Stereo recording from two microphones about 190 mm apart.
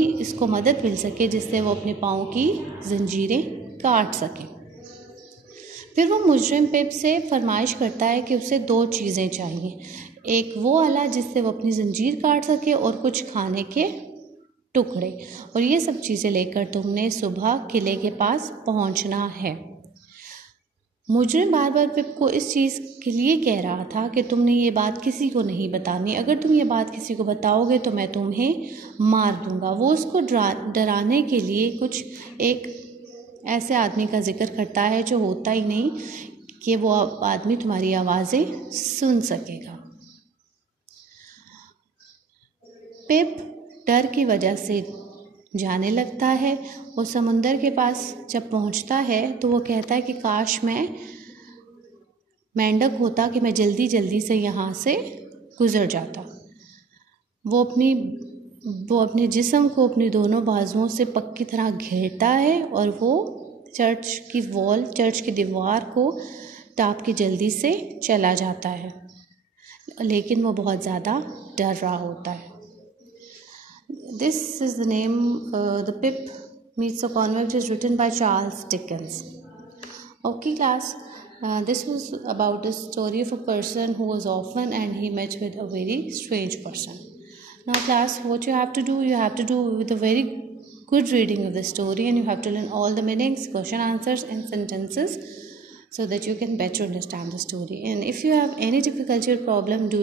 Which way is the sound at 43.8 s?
45° right (ahead or behind).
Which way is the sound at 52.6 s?
50° right (ahead or behind).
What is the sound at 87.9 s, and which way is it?
A woman's voice, 45° right (ahead or behind).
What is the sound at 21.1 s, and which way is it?
A woman's voice, 40° right (ahead or behind).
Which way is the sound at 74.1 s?
45° right (ahead or behind).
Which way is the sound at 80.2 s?
45° right (ahead or behind).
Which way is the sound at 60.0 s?
45° right (ahead or behind).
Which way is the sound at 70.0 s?
45° right (ahead or behind).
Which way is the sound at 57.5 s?
45° right (ahead or behind).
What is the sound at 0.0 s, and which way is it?
A woman's voice, 45° right (ahead or behind).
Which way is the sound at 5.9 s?
40° right (ahead or behind).